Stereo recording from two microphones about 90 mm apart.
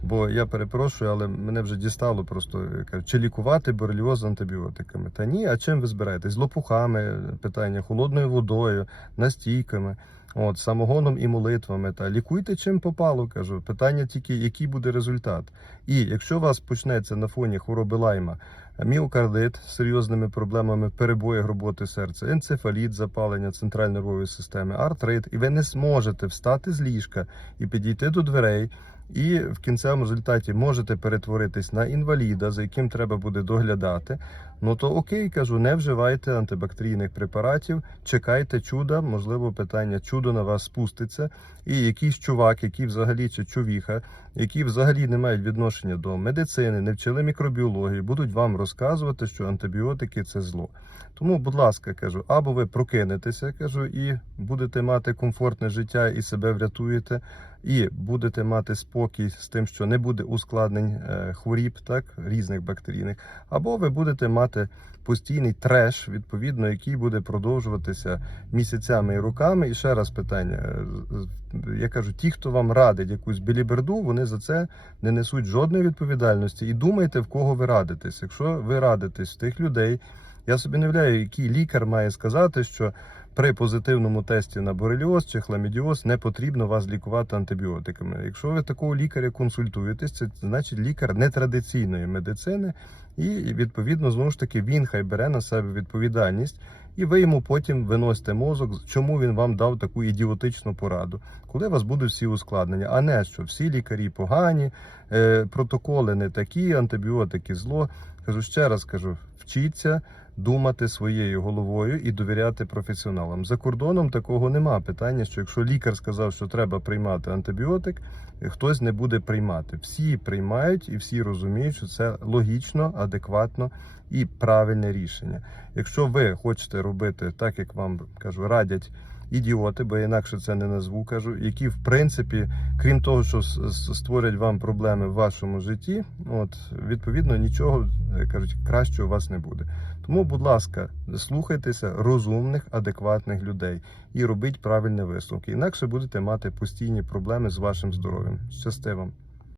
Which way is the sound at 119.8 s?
55° right (ahead or behind).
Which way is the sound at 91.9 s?
30° left (ahead or behind).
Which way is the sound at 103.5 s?
55° right (ahead or behind).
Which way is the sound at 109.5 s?
55° right (ahead or behind).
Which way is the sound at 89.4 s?
25° left (ahead or behind).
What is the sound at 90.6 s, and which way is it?
Speech, 55° right (ahead or behind).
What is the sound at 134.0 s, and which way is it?
Speech, 25° left (ahead or behind).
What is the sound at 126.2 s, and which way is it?
Speech, 25° left (ahead or behind).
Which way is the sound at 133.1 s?
15° right (ahead or behind).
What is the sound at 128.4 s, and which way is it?
Speech, 30° left (ahead or behind).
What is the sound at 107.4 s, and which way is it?
Speech, 55° right (ahead or behind).